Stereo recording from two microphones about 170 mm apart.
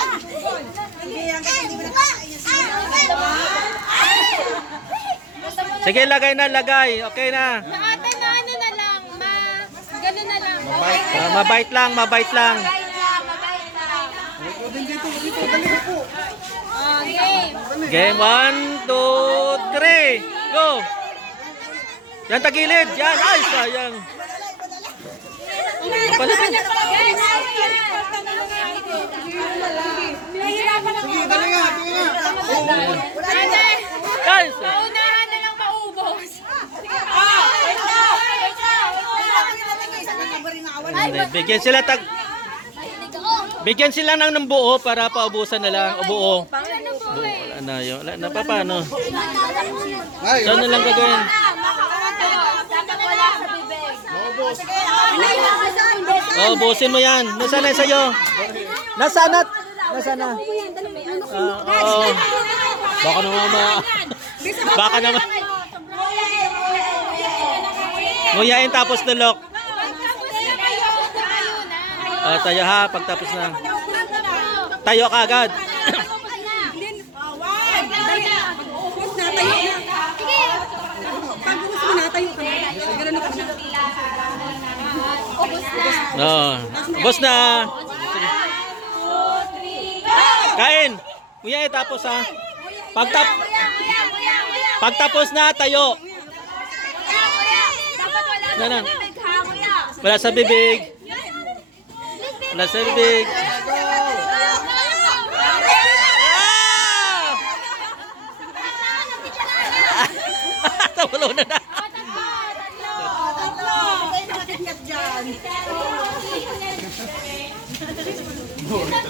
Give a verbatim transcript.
Sige, lagay na, lagay. Okay na. Ate, na ano na lang. Ma, gano'n na lang. Mabait, uh, mabait lang, mabait lang. Mabait lang, mabait lang. Dito, dito, dali po. Oh, game. Game, one, two, three. Go. Yan, tagilid. Yan, ay, sayang. Sige, dali nga, sige nga. Guys. Paunahan na lang maubos. Bigyan sila tag Bigyan sila ng ng buo para paubusan na lang o buo. Wala na yun. Wala na pa paano? Saan na lang gagawin? Oh, busin mo yan. Nasaan na sa'yo? Nasaan na? Nasaan na? Oo. Baka naman ma... Baka naman... Nguyain tapos tulok. Uh, tayo ha, pagtapos na. Tayo ka agad. Oh, ubos na. Kain. Nguyain tapos ha. Pagtap Pagtapos na tayo. Nanan. Wala sa bibig. Wala sa bibig. Tabulo na na. Tatlo.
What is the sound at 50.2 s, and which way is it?
Speech, 60° right (ahead or behind).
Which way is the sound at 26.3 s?
45° left (ahead or behind).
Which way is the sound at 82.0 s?
85° left.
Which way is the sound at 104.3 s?
60° left (ahead or behind).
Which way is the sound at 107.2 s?
60° left (ahead or behind).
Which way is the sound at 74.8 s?
20° left (ahead or behind).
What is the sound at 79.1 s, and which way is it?
Chatter, 80° left.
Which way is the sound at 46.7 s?
70° left (ahead or behind).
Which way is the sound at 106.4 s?
15° left (ahead or behind).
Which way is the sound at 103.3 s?
60° right (ahead or behind).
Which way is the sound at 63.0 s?
30° left (ahead or behind).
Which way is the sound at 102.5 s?
15° left (ahead or behind).